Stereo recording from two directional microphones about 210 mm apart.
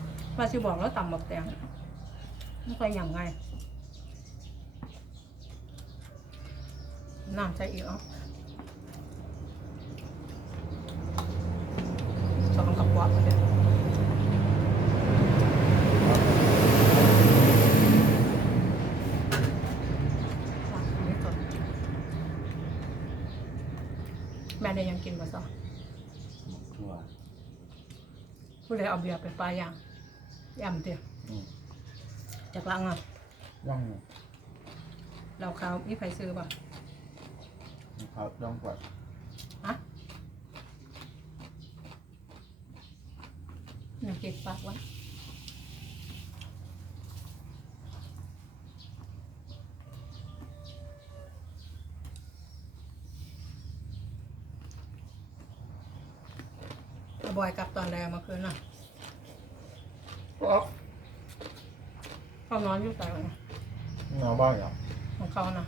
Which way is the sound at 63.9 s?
30° right (ahead or behind).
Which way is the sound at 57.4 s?
Centre (ahead or behind).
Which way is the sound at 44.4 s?
Centre (ahead or behind).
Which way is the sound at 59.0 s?
35° right (ahead or behind).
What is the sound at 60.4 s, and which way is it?
Speech, 30° right (ahead or behind).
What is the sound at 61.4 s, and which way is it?
Vehicle, 30° right (ahead or behind).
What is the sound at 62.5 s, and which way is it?
Speech, centre (ahead or behind).